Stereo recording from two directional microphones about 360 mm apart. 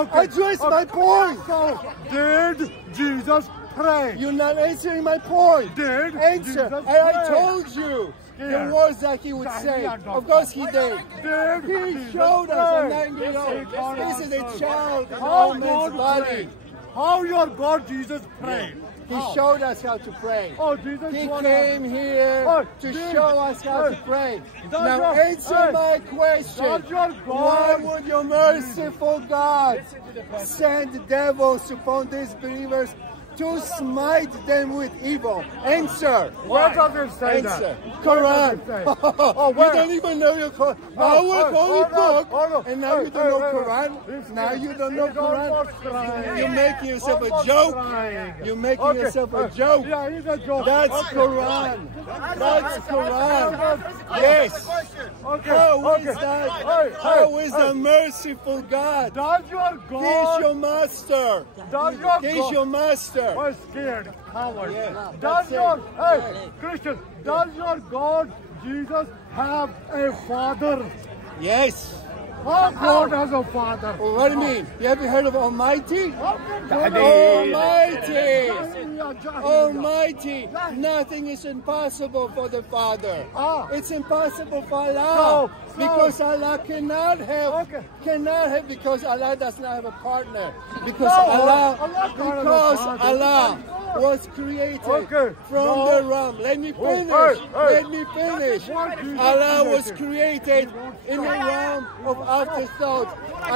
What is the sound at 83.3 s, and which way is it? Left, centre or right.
A man's voice, centre.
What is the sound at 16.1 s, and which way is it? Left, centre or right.
A man's voice, centre.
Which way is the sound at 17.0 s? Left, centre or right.
Centre.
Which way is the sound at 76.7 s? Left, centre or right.
Right.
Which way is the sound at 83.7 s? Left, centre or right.
Centre.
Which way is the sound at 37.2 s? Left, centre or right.
Centre.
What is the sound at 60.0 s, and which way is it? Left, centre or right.
A man's voice, centre.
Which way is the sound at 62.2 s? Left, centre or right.
Centre.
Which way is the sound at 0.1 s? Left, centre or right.
Centre.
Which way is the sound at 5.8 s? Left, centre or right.
Centre.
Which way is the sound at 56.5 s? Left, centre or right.
Centre.